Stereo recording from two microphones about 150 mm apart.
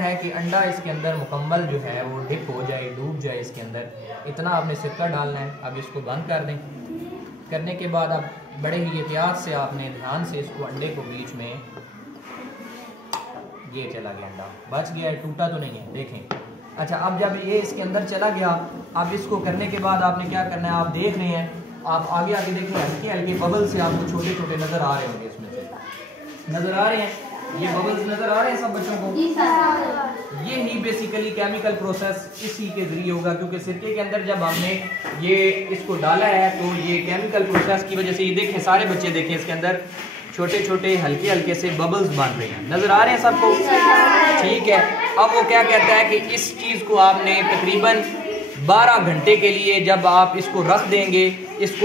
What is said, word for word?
है कि अंडा इसके अंदर मुकम्मल जो है वो डिप हो जाए, डूब जाए इसके अंदर, इतना आपने सिरका डालना है। अब इसको बंद कर दें। करने के बाद अब बड़े ही एहतियात से आपने ध्यान से इसको अंडे को बीच में, ये चला गया अंडा, बच गया है, टूटा तो नहीं है, देखें। अच्छा, अब जब ये इसके अंदर चला गया, अब इसको करने के बाद आपने क्या करना है, आप देख रहे हैं, आप आगे आगे देखें, हल्के हल्के बबल से आपको छोटे छोटे नज़र आ रहे होंगे, इसमें से नज़र आ रहे हैं, ये बबल्स नज़र आ रहे हैं सब बच्चों को। ये ही बेसिकली केमिकल प्रोसेस इसी के जरिए होगा, क्योंकि सिरके के अंदर जब हमने ये इसको डाला है तो ये केमिकल प्रोसेस की वजह से, ये देखें सारे बच्चे देखें, इसके अंदर छोटे छोटे हल्के हल्के से बबल्स बन रहे हैं, नज़र आ रहे हैं सबको, ठीक है। अब वो क्या कहता है कि इस चीज़ को आपने तकरीबन बारह घंटे के लिए जब आप इसको रख देंगे, इसको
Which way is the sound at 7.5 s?
30° right (ahead or behind).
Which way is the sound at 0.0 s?
25° right (ahead or behind).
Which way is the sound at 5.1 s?
25° right (ahead or behind).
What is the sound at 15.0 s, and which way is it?
Speech, 20° right (ahead or behind).